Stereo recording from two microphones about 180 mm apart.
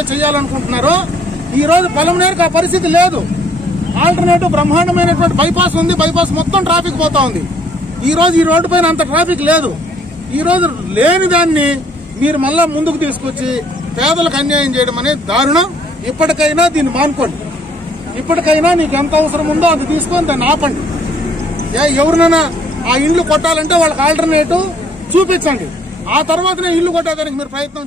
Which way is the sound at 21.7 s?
5° right (ahead or behind).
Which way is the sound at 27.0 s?
5° right (ahead or behind).